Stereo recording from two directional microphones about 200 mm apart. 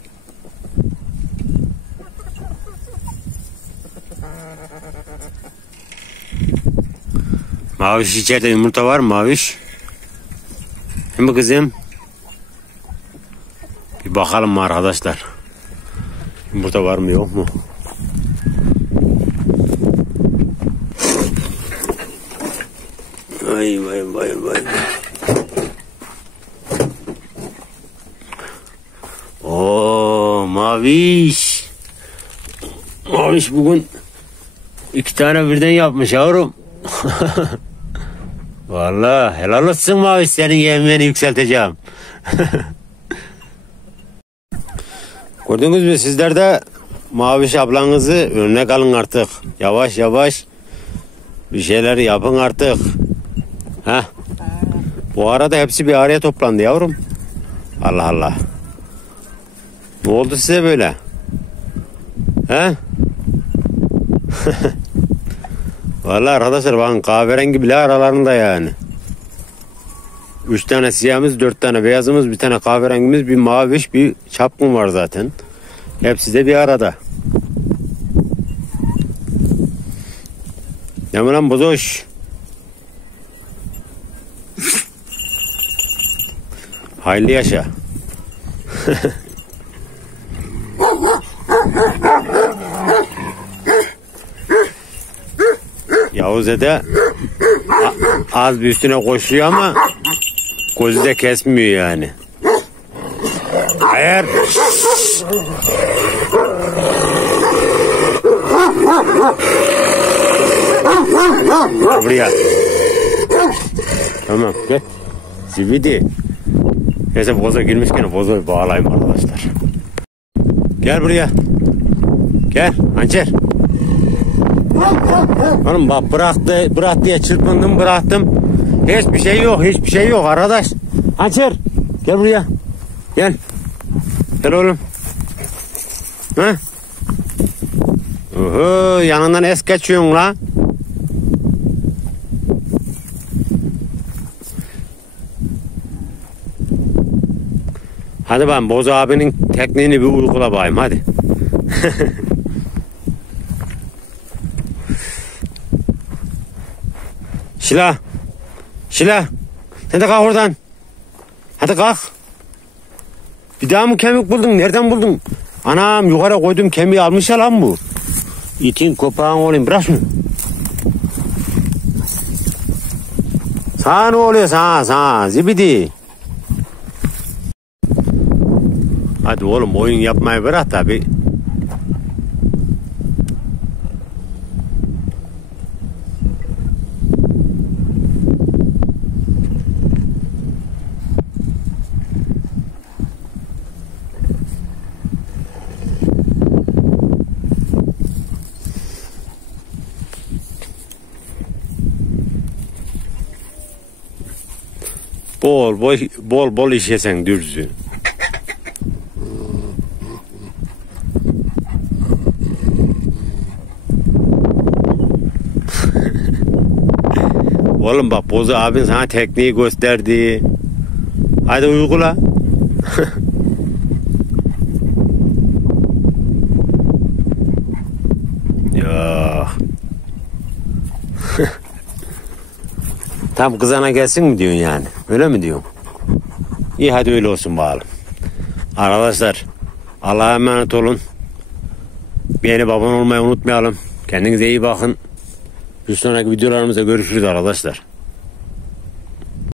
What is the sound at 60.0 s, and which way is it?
A man's voice, 5° left (ahead or behind).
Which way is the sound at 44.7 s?
Centre (ahead or behind).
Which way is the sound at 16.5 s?
5° right (ahead or behind).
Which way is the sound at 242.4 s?
Centre (ahead or behind).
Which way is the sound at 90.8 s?
25° left (ahead or behind).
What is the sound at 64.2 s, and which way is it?
Speech, centre (ahead or behind).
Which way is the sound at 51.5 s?
Centre (ahead or behind).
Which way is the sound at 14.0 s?
5° right (ahead or behind).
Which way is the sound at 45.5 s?
Centre (ahead or behind).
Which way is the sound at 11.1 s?
5° right (ahead or behind).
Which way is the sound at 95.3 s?
55° left (ahead or behind).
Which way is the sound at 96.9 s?
55° left (ahead or behind).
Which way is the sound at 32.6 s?
Centre (ahead or behind).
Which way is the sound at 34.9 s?
Centre (ahead or behind).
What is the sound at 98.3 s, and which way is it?
Speech, 5° left (ahead or behind).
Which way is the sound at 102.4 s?
15° left (ahead or behind).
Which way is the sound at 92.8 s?
30° left (ahead or behind).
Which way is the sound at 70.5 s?
Centre (ahead or behind).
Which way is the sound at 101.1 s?
Centre (ahead or behind).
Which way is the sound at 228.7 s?
Centre (ahead or behind).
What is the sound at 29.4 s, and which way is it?
Mantra, centre (ahead or behind).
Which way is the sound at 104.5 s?
Centre (ahead or behind).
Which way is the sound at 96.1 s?
Centre (ahead or behind).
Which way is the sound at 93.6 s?
40° left (ahead or behind).